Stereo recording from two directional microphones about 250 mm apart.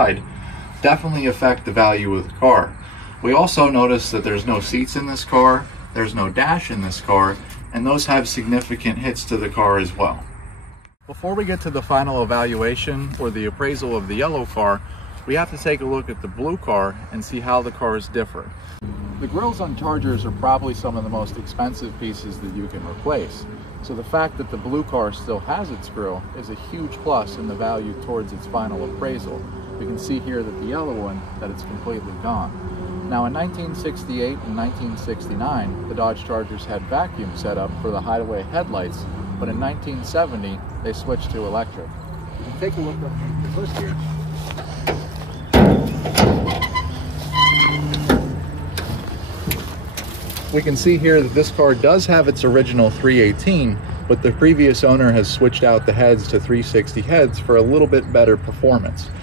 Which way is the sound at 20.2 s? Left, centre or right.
Centre.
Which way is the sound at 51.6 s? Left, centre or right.
Right.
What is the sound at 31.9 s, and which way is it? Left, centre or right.
Speech, centre.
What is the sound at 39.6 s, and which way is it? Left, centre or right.
Speech, centre.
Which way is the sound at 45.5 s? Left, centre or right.
Centre.